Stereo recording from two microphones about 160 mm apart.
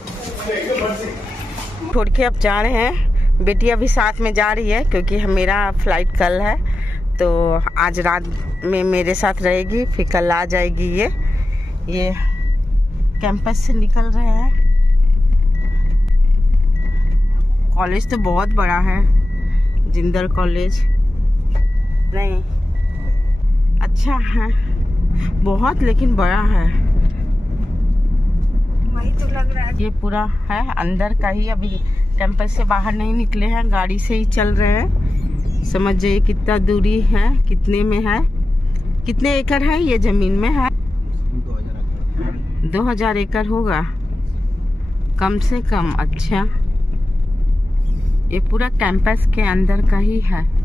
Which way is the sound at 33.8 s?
10° right (ahead or behind).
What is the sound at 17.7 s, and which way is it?
Speech, 5° right (ahead or behind).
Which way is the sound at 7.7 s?
Centre (ahead or behind).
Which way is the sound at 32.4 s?
5° right (ahead or behind).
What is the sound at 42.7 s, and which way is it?
Speech, 5° right (ahead or behind).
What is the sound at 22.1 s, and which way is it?
Speech, 15° right (ahead or behind).